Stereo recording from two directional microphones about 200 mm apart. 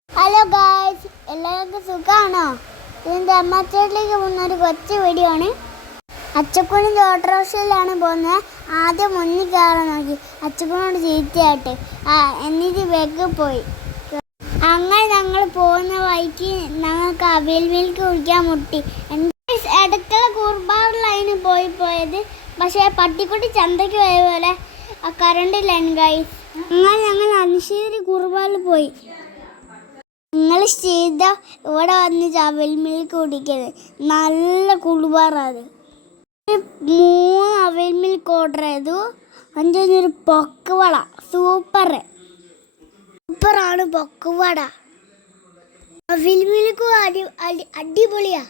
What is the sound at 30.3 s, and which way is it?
A child's voice, 30° left (ahead or behind).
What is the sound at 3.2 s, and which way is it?
Child singing, 20° left (ahead or behind).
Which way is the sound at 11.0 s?
20° left (ahead or behind).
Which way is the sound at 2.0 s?
20° left (ahead or behind).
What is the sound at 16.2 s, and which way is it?
Child singing, 25° left (ahead or behind).